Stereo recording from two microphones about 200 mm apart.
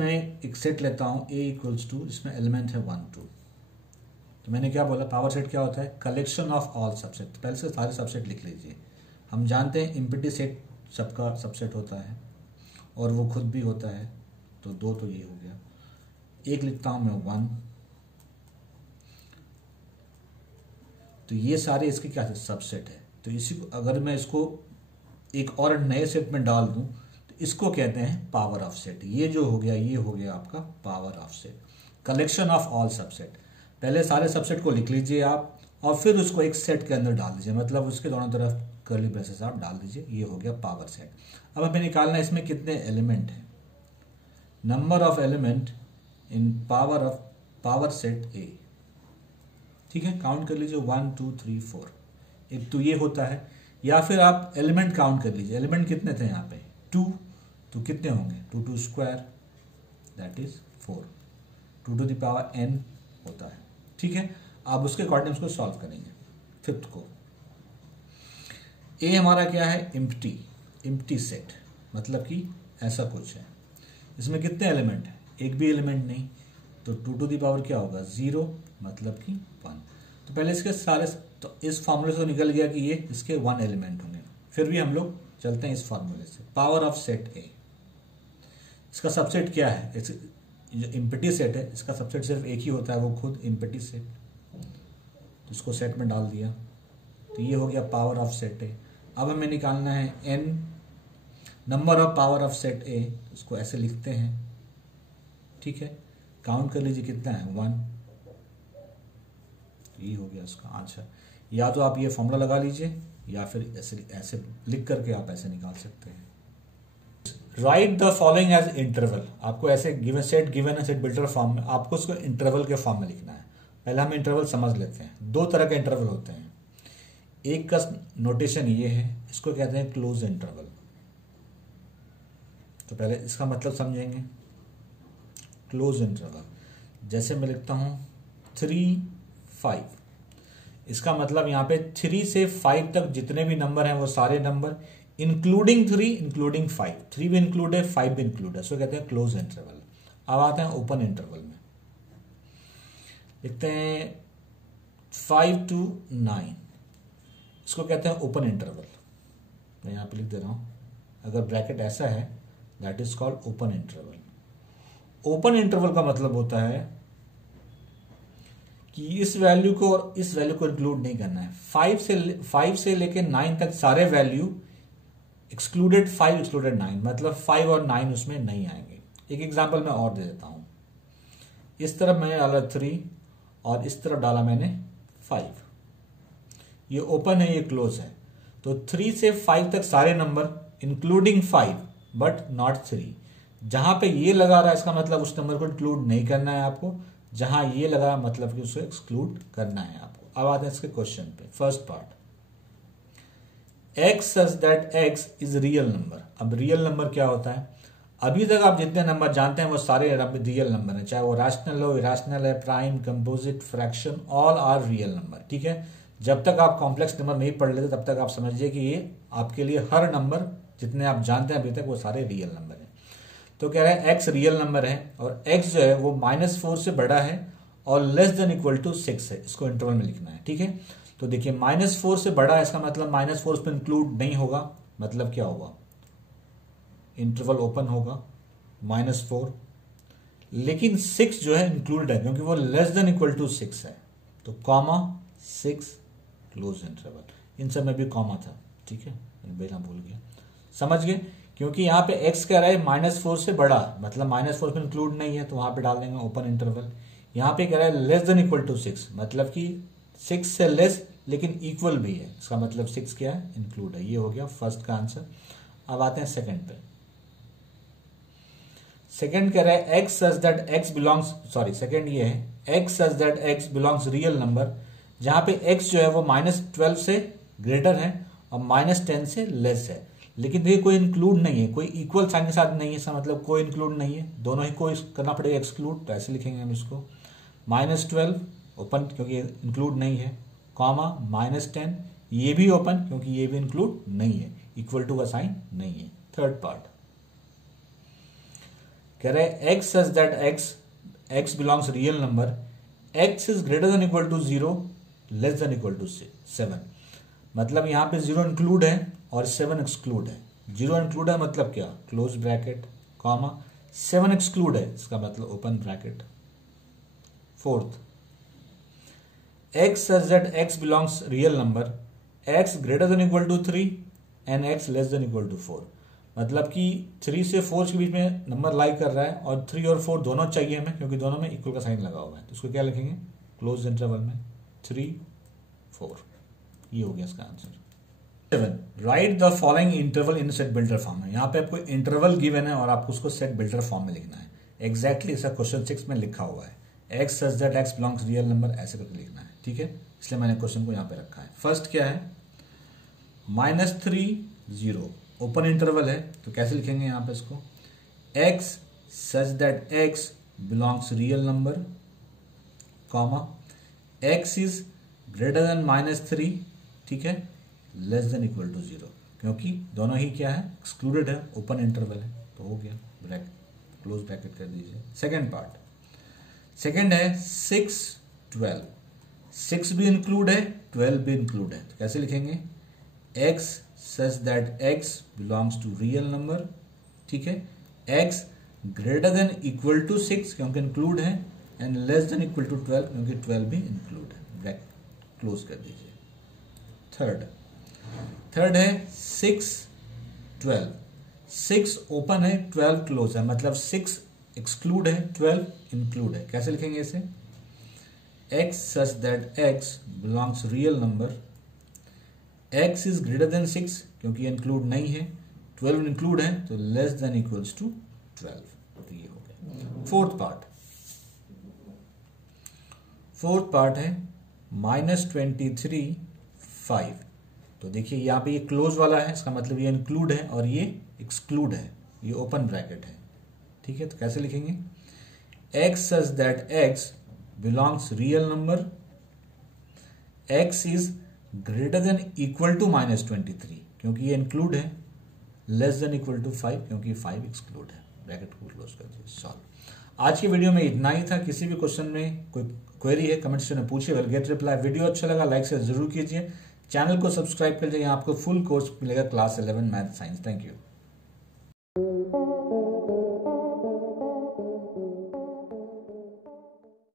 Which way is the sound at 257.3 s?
35° right (ahead or behind).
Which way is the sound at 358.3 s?
55° right (ahead or behind).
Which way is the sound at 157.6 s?
35° right (ahead or behind).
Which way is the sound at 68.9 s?
50° right (ahead or behind).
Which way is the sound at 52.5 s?
50° right (ahead or behind).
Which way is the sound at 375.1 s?
50° right (ahead or behind).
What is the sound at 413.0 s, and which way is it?
Speech, 50° right (ahead or behind).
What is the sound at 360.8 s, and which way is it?
A man's voice, 50° right (ahead or behind).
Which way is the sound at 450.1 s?
45° right (ahead or behind).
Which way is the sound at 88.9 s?
50° right (ahead or behind).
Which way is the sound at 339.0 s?
50° right (ahead or behind).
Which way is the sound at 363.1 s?
55° right (ahead or behind).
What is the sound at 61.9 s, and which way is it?
A man's voice, 50° right (ahead or behind).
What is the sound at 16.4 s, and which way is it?
Speech, 50° right (ahead or behind).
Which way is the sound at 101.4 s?
50° right (ahead or behind).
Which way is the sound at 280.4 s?
30° right (ahead or behind).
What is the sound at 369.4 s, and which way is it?
A man's voice, 50° right (ahead or behind).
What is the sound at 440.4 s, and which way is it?
Speech, 45° right (ahead or behind).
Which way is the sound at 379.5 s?
50° right (ahead or behind).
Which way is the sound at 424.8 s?
50° right (ahead or behind).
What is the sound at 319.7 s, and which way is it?
A man's voice, 35° right (ahead or behind).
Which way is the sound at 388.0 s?
50° right (ahead or behind).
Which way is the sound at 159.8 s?
35° right (ahead or behind).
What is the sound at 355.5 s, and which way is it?
A man's voice, 50° right (ahead or behind).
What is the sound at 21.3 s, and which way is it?
Speech, 50° right (ahead or behind).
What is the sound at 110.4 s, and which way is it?
Speech, 50° right (ahead or behind).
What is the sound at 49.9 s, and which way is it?
A man's voice, 50° right (ahead or behind).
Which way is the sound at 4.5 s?
55° right (ahead or behind).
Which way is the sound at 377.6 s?
50° right (ahead or behind).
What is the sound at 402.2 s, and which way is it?
Speech, 50° right (ahead or behind).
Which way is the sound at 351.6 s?
55° right (ahead or behind).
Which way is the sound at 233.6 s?
40° right (ahead or behind).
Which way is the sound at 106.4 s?
50° right (ahead or behind).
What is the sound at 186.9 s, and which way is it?
A man's voice, 40° right (ahead or behind).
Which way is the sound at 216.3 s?
35° right (ahead or behind).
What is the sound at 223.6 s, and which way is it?
A man's voice, 40° right (ahead or behind).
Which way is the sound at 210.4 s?
40° right (ahead or behind).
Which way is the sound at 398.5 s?
50° right (ahead or behind).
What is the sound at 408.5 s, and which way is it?
Speech, 50° right (ahead or behind).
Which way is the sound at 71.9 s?
50° right (ahead or behind).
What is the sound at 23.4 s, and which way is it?
Speech, 55° right (ahead or behind).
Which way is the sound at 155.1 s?
40° right (ahead or behind).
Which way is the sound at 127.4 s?
40° right (ahead or behind).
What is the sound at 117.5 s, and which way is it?
A man's voice, 35° right (ahead or behind).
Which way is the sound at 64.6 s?
50° right (ahead or behind).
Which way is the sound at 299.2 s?
35° right (ahead or behind).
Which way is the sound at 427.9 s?
45° right (ahead or behind).